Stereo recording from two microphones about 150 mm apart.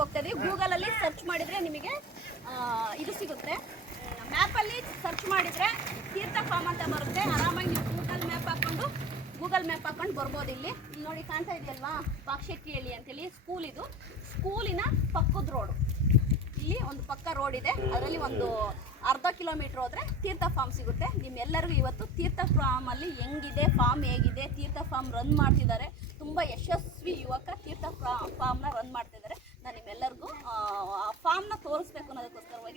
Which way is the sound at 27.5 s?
5° left (ahead or behind).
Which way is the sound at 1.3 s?
Centre (ahead or behind).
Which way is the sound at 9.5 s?
5° left (ahead or behind).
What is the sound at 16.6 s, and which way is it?
Speech, 15° left (ahead or behind).